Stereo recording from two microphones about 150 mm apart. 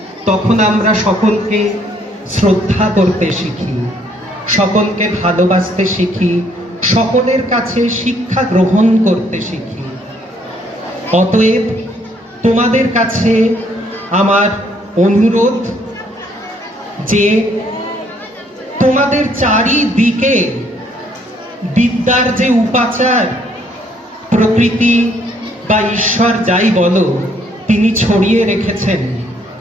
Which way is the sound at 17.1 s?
55° right (ahead or behind).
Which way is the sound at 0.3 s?
55° right (ahead or behind).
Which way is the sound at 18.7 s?
60° right (ahead or behind).